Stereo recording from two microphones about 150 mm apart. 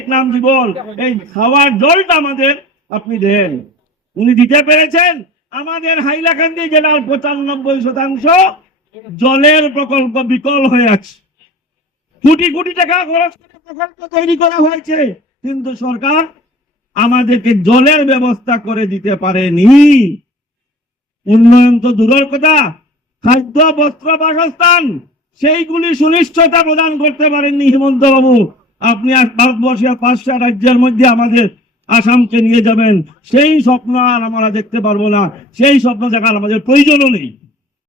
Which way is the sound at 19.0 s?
55° left (ahead or behind).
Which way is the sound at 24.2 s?
40° left (ahead or behind).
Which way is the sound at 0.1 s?
65° left (ahead or behind).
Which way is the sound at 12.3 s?
45° left (ahead or behind).